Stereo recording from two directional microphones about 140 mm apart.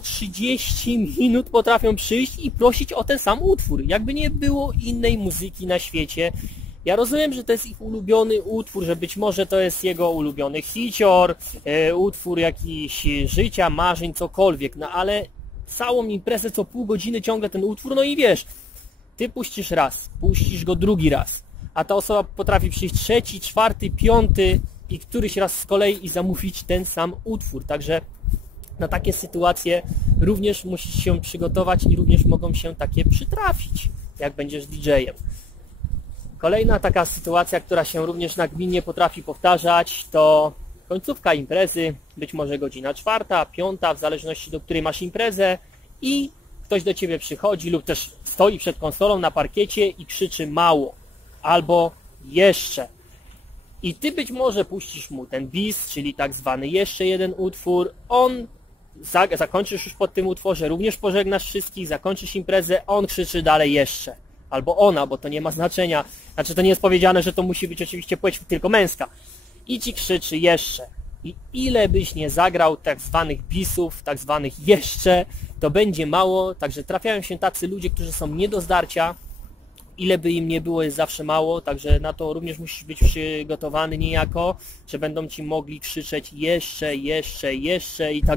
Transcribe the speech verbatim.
trzydzieści minut potrafią przyjść i prosić o ten sam utwór. Jakby nie było innej muzyki na świecie. Ja rozumiem, że to jest ich ulubiony utwór, że być może to jest jego ulubiony hicior, e, utwór jakiś życia, marzeń, cokolwiek, no ale całą imprezę co pół godziny ciągle ten utwór, no i wiesz, ty puścisz raz, puścisz go drugi raz, a ta osoba potrafi przyjść trzeci, czwarty, piąty i któryś raz z kolei i zamówić ten sam utwór, także na takie sytuacje również musisz się przygotować i również mogą się takie przytrafić, jak będziesz didżejem. Kolejna taka sytuacja, która się również nagminnie potrafi powtarzać, to końcówka imprezy, być może godzina czwarta, piąta, w zależności do której masz imprezę i ktoś do ciebie przychodzi lub też stoi przed konsolą na parkiecie i krzyczy mało albo jeszcze. I ty być może puścisz mu ten bis, czyli tak zwany jeszcze jeden utwór, on zakończysz już po tym utworze, również pożegnasz wszystkich, zakończysz imprezę, on krzyczy dalej jeszcze. Albo ona, bo to nie ma znaczenia. Znaczy to nie jest powiedziane, że to musi być oczywiście płeć tylko męska. I ci krzyczy jeszcze. I ile byś nie zagrał tak zwanych bisów, tak zwanych jeszcze, to będzie mało. Także trafiają się tacy ludzie, którzy są nie do zdarcia. Ile by im nie było, jest zawsze mało. Także na to również musisz być przygotowany niejako, że będą ci mogli krzyczeć jeszcze, jeszcze, jeszcze i tak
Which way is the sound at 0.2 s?
5° left (ahead or behind).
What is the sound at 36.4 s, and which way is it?
Speech, 5° left (ahead or behind).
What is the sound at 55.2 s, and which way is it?
Speech, 5° left (ahead or behind).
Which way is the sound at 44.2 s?
5° left (ahead or behind).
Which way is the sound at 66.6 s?
5° left (ahead or behind).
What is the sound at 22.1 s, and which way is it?
Speech, 5° left (ahead or behind).